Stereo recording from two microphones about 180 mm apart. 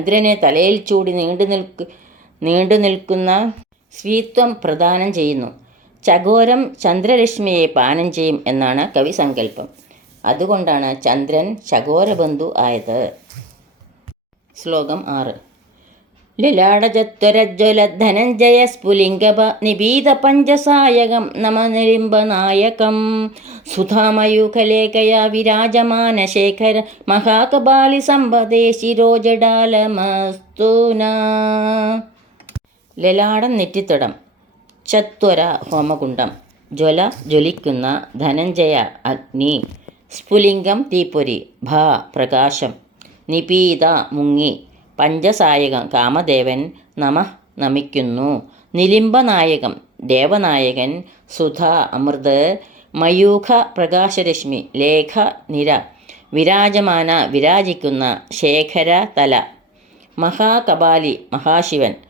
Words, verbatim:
ചന്ദ്രനെ തലയിൽ ചൂടി നീണ്ടു നിൽക്കു നീണ്ടു നിൽക്കുന്ന സ്ത്രീത്വം പ്രദാനം ചെയ്യുന്നു. ചകോരം ചന്ദ്രരശ്മിയെ പാനം ചെയ്യും എന്നാണ് കവി സങ്കല്പം. അതുകൊണ്ടാണ് ചന്ദ്രൻ ചകോരബന്ധു ആയത്. ശ്ലോകം ആറ്. ലലാടജത്വരജ്വല ധനഞ്ജയ സ്ഫുലിംഗപ നിപീത പഞ്ചസായകം നമനിരിംബനായകം സുധാമയൂഖലേഖയാ വിരാജമാനശേഖര മഹാകപാലി സമ്പദേ ശിരോജടാലമസ്തുന. ലലാടം നെറ്റിത്തടം, ചത്വര ഹോമകുണ്ഡം, ജ്വല ജ്വലിക്കുന്ന, ധനഞ്ജയ അഗ്നി, സ്ഫുലിംഗം തീപ്പൊരി, ഭ പ്രകാശം, നിപീത മുങ്ങി, പഞ്ചസായകം കാമദേവൻ നമഃ നമിക്കുന്നു, നിലിംബനായകം ദേവനായകൻ, സുധ അമൃത്, മയൂഖ പ്രകാശരശ്മി, ലേഖ നിര, വിരാജമാന വിരാജിക്കുന്ന, ശേഖര തല, മഹാകപാലി മഹാശിവൻ,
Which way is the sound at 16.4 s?
45° right (ahead or behind).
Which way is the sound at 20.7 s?
40° right (ahead or behind).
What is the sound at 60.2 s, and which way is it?
Speech, 50° right (ahead or behind).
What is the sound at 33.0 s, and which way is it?
Speech, 45° right (ahead or behind).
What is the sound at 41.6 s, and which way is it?
A woman's voice, 40° right (ahead or behind).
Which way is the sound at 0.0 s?
50° right (ahead or behind).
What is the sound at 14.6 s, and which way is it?
Speech, 45° right (ahead or behind).